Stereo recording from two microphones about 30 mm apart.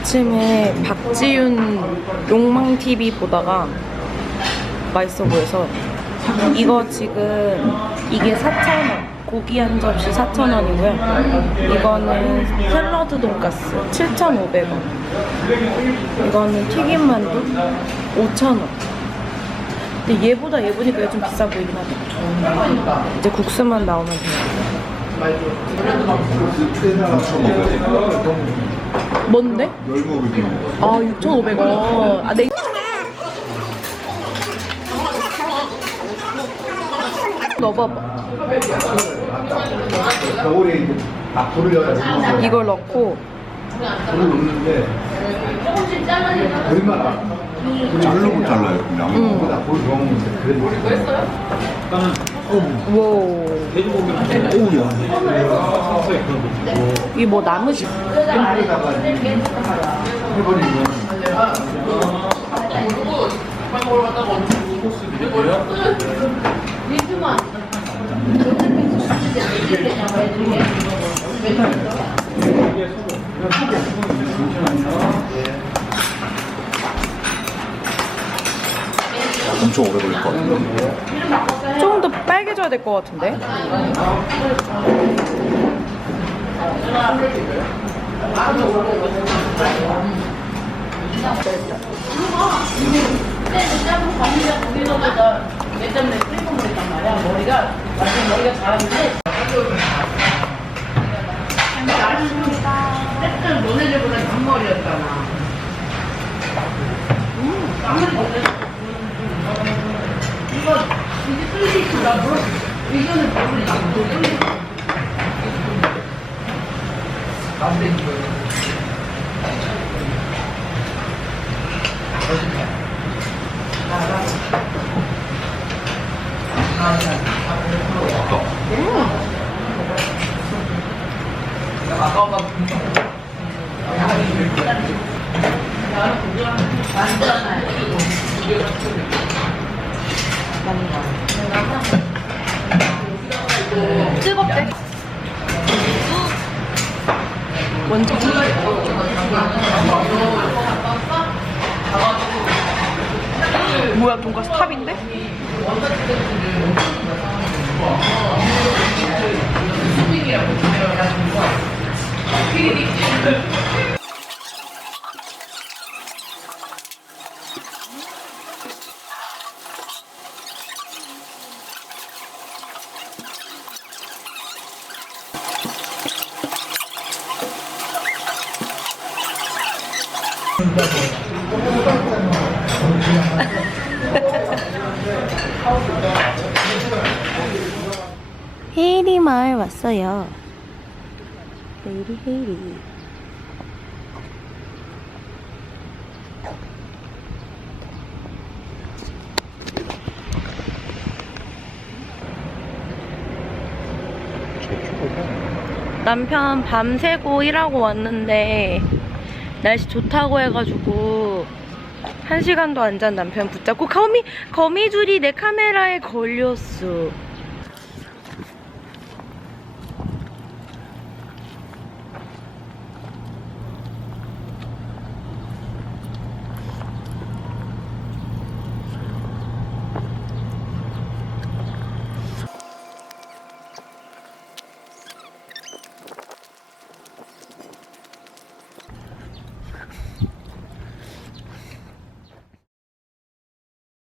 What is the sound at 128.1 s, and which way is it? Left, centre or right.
Speech, centre.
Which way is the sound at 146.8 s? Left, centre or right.
Centre.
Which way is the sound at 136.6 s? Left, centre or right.
Centre.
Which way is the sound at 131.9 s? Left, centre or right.
Left.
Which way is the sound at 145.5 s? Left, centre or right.
Centre.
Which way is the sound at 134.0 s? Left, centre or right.
Centre.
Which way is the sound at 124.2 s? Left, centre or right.
Centre.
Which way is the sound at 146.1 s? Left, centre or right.
Centre.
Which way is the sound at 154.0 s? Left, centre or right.
Left.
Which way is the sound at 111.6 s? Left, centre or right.
Centre.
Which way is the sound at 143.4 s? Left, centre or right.
Centre.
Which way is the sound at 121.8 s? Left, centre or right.
Centre.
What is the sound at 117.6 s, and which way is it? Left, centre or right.
Speech, centre.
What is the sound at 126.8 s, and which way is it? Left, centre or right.
Speech, centre.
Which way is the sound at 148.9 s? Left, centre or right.
Centre.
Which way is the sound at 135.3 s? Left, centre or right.
Centre.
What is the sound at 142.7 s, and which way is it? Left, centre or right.
Music, centre.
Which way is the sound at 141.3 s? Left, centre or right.
Centre.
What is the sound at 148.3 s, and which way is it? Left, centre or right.
Speech, centre.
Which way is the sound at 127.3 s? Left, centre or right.
Centre.